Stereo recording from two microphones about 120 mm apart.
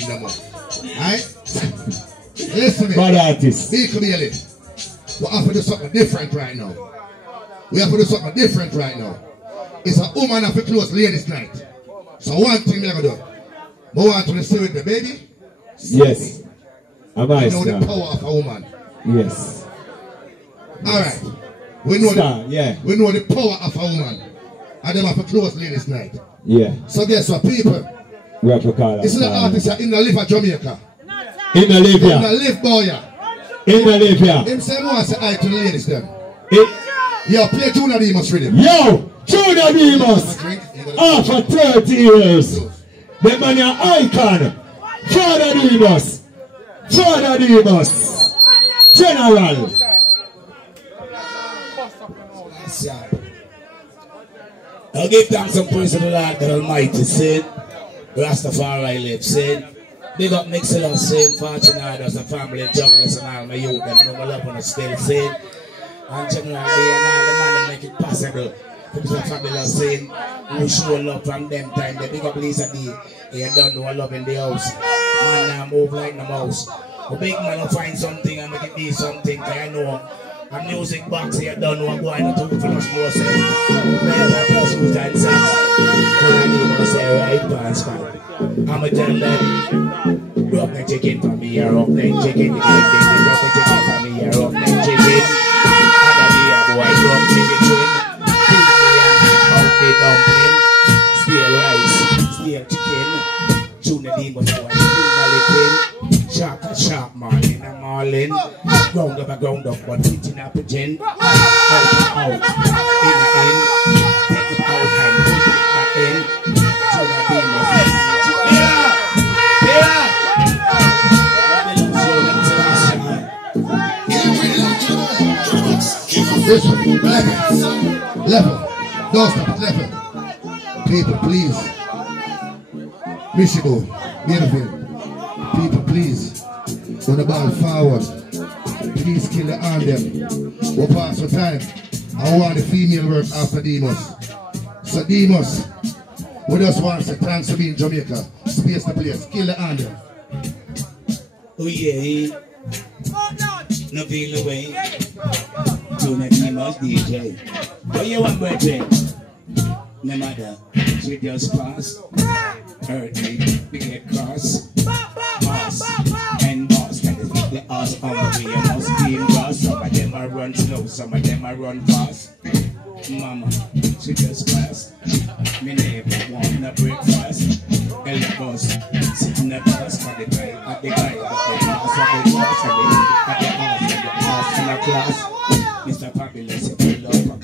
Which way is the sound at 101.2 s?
15° right (ahead or behind).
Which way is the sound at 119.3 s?
10° right (ahead or behind).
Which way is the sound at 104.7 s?
25° right (ahead or behind).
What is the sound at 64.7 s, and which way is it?
Speech, 5° right (ahead or behind).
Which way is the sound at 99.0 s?
20° right (ahead or behind).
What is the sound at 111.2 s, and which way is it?
Music, 25° right (ahead or behind).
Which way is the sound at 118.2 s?
15° left (ahead or behind).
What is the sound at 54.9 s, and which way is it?
Speech, 5° left (ahead or behind).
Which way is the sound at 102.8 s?
5° right (ahead or behind).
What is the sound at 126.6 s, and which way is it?
A child's voice, 30° right (ahead or behind).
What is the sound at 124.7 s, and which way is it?
Music, 30° right (ahead or behind).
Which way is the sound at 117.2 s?
20° right (ahead or behind).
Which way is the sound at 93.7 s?
35° right (ahead or behind).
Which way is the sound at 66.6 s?
30° right (ahead or behind).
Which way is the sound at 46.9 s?
5° left (ahead or behind).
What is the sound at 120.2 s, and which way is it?
Music, 25° right (ahead or behind).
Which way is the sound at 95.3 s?
20° right (ahead or behind).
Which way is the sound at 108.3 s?
30° right (ahead or behind).